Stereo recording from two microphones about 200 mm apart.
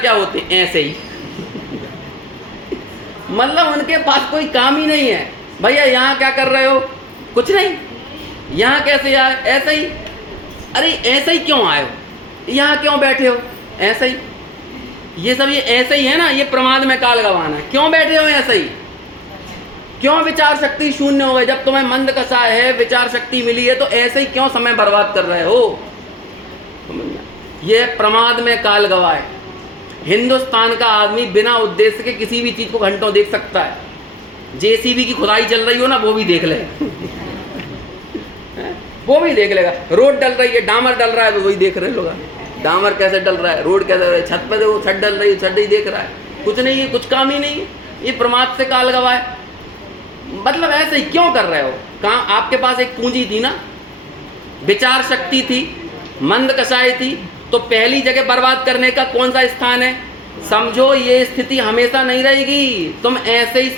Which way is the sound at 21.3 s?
10° right (ahead or behind).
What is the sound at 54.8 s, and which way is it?
A woman's voice, 10° right (ahead or behind).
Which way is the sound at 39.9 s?
10° right (ahead or behind).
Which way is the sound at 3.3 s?
10° right (ahead or behind).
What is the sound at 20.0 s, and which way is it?
Speech, 10° right (ahead or behind).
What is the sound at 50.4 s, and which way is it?
A woman's voice, 10° right (ahead or behind).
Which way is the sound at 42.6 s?
15° right (ahead or behind).